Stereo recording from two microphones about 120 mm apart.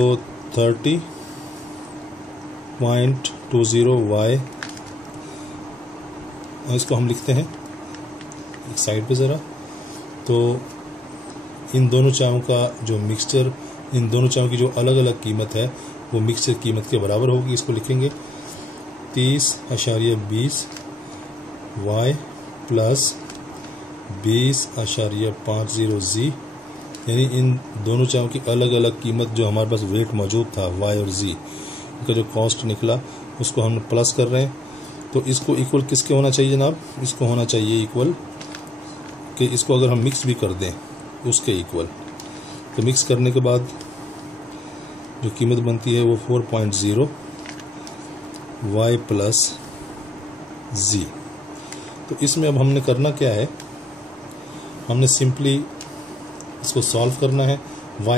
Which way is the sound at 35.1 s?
70° left (ahead or behind).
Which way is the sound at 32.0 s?
40° left (ahead or behind).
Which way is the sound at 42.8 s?
65° left (ahead or behind).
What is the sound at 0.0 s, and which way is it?
Speech, 70° left (ahead or behind).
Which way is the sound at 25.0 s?
90° left.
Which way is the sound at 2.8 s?
65° left (ahead or behind).